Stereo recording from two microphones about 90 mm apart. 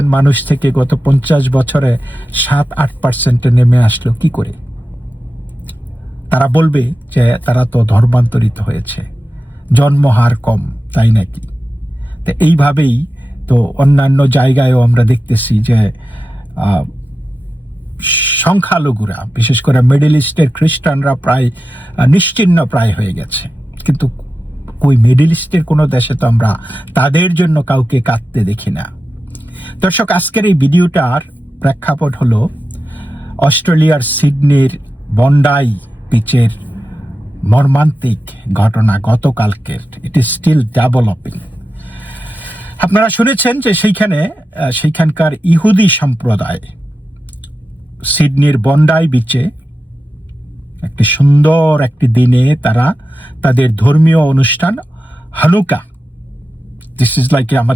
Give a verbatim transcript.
মানুষ থেকে গত পঞ্চাশ বছরে সাত আট পার্সেন্টে নেমে আসলো কি করে? তারা বলবে যে তারা তো ধর্মান্তরিত হয়েছে, জন্মহার কম, তাই নাকি? তো এইভাবেই তো অন্যান্য জায়গায়ও আমরা দেখতেছি যে সংখ্যালঘুরা, বিশেষ করে মিডল ইস্টের খ্রিস্টানরা প্রায় নিশ্চিহ্ন প্রায় হয়ে গেছে। কিন্তু ওই মিডল ইস্টের কোনো দেশে তো আমরা তাদের জন্য কাউকে কাঁদতে দেখি না। দর্শক, আজকের এই ভিডিওটার প্রেক্ষাপট হলো অস্ট্রেলিয়ার সিডনির বন্ডাই বিচের মর্মান্তিক ঘটনা গতকালকের। It is still developing. আপনারা শুনেছেন যে সেইখানে সেইখানকার ইহুদি সম্প্রদায় সিডনির বন্ডাই বিচে একটি সুন্দর একটি দিনে তারা তাদের ধর্মীয় অনুষ্ঠান হানুকা, দিস ইজ লাইক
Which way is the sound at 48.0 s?
20° left (ahead or behind).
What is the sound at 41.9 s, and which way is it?
A man's voice, 20° left (ahead or behind).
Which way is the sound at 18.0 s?
20° left (ahead or behind).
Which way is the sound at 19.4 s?
20° left (ahead or behind).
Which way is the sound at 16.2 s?
20° right (ahead or behind).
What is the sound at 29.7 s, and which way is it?
Speech, 20° left (ahead or behind).